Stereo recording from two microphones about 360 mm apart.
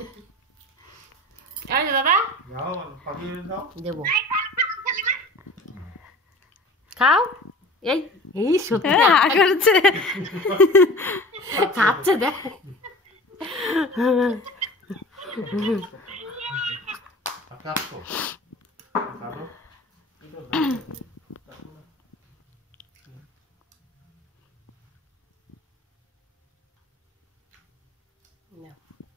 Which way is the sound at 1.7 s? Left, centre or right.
Right.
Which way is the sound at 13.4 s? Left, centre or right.
Centre.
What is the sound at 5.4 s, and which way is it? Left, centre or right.
Dog, centre.